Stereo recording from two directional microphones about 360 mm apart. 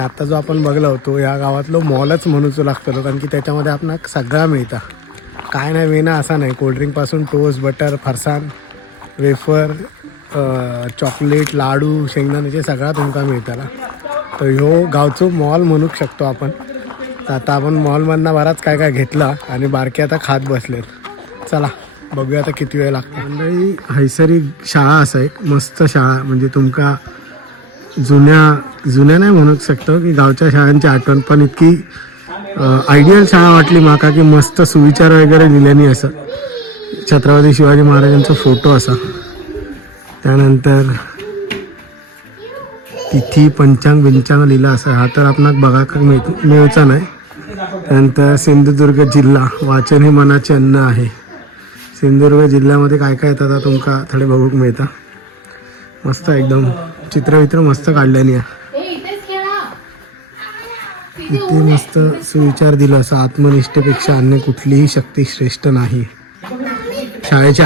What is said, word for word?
आता जो आपण बघलो होतो या गावातलो मॉलच म्हणूचो लागतलो, कारण की त्याच्यामध्ये आपणाक सगळा मिळता, काय नाही मिळणार असा नाही. कोल्ड्रिंकपासून टोस्ट, बटर, फरसाण, वेफर, चॉकलेट, लाडू, शेंगदाण्याचे सगळा तुमका मिळताला. तर ह्यो गावचो मॉल म्हणूक शकतो आपण. तर आता आपण मॉलमधनं बराच काय काय घेतला आणि बारके आता खात बसलेत. चला बघूया आता किती वेळ लागतो. मंडळी हैसरी शाळा असा एक मस्त शाळा, म्हणजे तुमका जुन्या जुन्या नाही म्हणू शकतो की गावच्या शाळांची आठवण, पण इतकी आयडियल शाळा वाटली माका की मस्त सुविचार वगैरे दिल्यानी असं. छत्रपती शिवाजी महाराजांचा फोटो असा, त्यानंतर तिथी पंचांग बिंचांग लिहिला असा, हा तर आपणाक बघा मिळचा नाही. त्यानंतर सिंधुदुर्ग जिल्हा, वाचन हे मनाचे अन्न आहे. सिंधुदुर्ग जिल्ह्यामध्ये काय काय येतात तुमका थोडे बघूक मिळता. मस्त एकदम चित्रवित्र मस्त काढल्यानी. इथे मस्त सुविचार दिला असं, आत्मनिष्ठेपेक्षा अन्य कुठलीही शक्ती श्रेष्ठ नाही. शाळेच्या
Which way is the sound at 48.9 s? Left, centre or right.
Right.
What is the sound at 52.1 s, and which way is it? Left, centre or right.
Speech, right.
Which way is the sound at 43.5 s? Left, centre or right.
Right.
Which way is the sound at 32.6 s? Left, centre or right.
Right.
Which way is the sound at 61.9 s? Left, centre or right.
Right.